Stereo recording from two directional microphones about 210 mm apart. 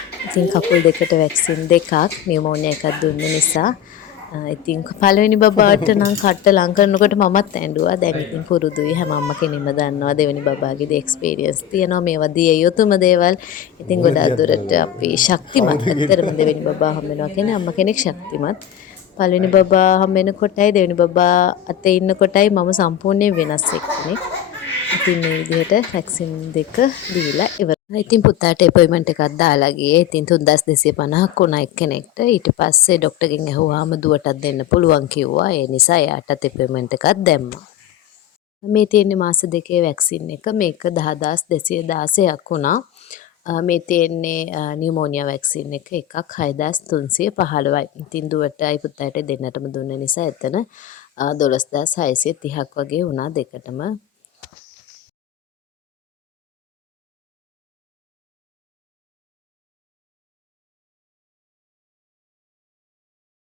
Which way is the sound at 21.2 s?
40° left (ahead or behind).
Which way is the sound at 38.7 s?
40° left (ahead or behind).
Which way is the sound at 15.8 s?
20° left (ahead or behind).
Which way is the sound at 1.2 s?
40° left (ahead or behind).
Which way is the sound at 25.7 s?
40° left (ahead or behind).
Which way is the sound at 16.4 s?
35° left (ahead or behind).